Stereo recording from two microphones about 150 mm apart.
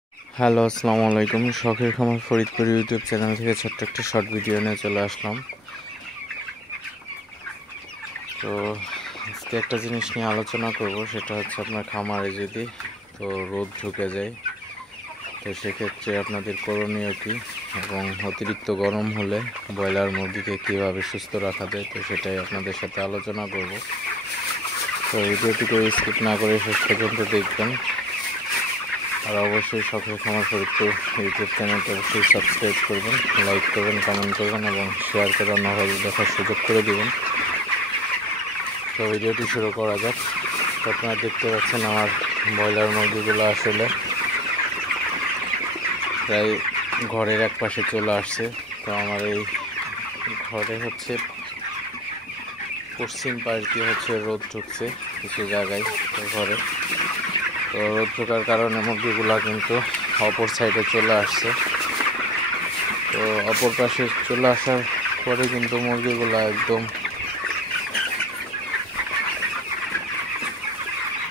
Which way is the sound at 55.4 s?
5° left (ahead or behind).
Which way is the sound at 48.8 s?
Centre (ahead or behind).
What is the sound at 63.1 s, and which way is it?
Speech, 5° right (ahead or behind).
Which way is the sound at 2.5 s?
25° left (ahead or behind).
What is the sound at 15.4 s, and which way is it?
Speech, 5° left (ahead or behind).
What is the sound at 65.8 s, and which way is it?
Speech, 25° right (ahead or behind).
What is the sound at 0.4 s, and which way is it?
Speech, 5° left (ahead or behind).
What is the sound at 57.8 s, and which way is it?
Fowl, 5° left (ahead or behind).